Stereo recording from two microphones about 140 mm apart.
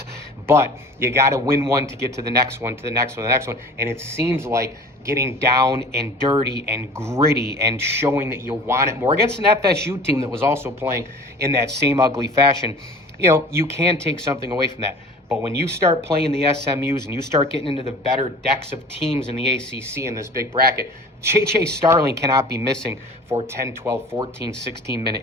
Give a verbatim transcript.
But you got to win one to get to the next one, to the next one, the next one. And it seems like getting down and dirty and gritty and showing that you want it more against an F S U team that was also playing in that same ugly fashion, you know, you can take something away from that. But when you start playing the S M Us and you start getting into the better decks of teams in the A C C in this big bracket, J J Starling cannot be missing for ten, twelve, fourteen, sixteen minute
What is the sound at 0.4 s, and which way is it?
A man's voice, 15° right (ahead or behind).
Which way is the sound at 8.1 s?
15° right (ahead or behind).